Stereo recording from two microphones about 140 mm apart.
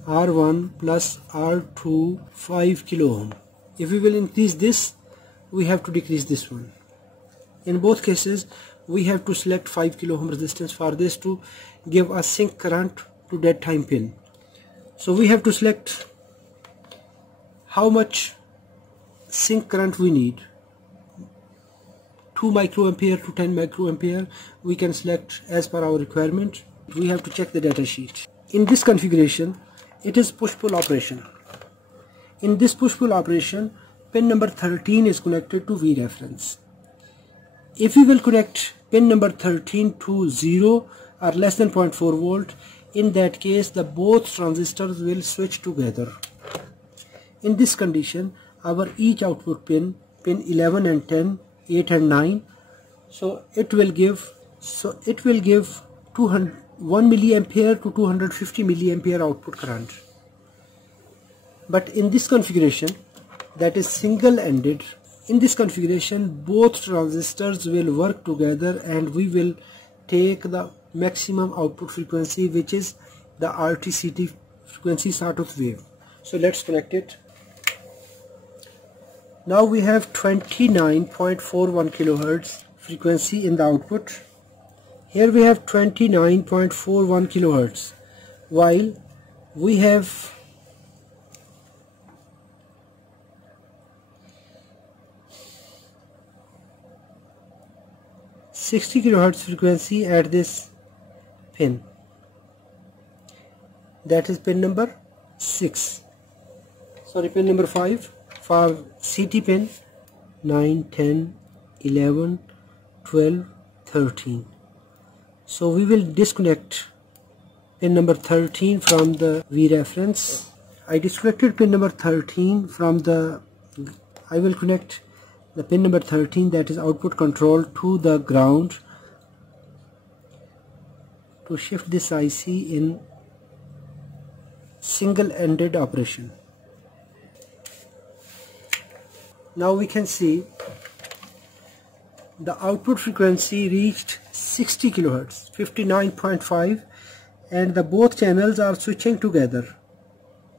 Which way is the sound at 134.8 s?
35° left (ahead or behind).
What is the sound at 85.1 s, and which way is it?
Speech, 40° left (ahead or behind).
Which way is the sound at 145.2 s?
15° left (ahead or behind).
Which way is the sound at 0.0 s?
40° left (ahead or behind).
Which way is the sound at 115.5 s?
40° left (ahead or behind).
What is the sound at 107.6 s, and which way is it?
Speech, 45° left (ahead or behind).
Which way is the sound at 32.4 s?
35° left (ahead or behind).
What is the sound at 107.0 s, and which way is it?
Speech, 55° left (ahead or behind).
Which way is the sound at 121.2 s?
25° left (ahead or behind).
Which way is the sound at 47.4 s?
30° left (ahead or behind).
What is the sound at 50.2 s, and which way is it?
Speech, 25° left (ahead or behind).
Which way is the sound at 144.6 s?
30° left (ahead or behind).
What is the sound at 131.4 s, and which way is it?
Speech, 40° left (ahead or behind).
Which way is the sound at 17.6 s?
40° left (ahead or behind).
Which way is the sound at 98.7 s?
45° left (ahead or behind).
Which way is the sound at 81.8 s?
15° left (ahead or behind).